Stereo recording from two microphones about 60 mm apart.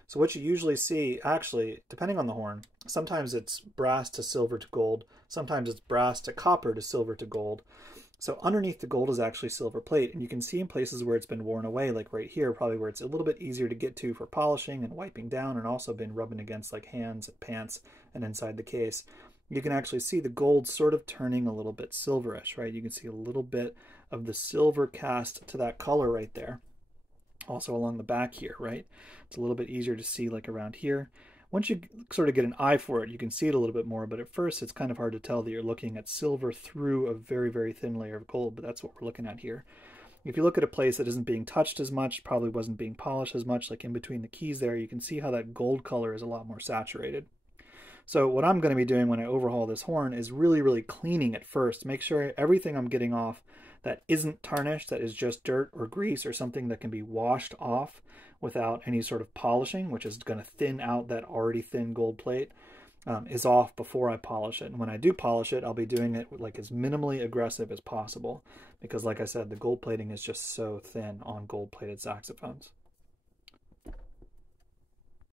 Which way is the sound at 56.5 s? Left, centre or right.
Right.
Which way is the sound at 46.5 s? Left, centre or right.
Right.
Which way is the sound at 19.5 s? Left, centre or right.
Right.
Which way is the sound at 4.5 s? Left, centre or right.
Right.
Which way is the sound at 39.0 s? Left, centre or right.
Right.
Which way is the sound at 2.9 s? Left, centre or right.
Right.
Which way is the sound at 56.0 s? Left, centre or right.
Right.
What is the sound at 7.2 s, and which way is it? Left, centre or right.
Speech, right.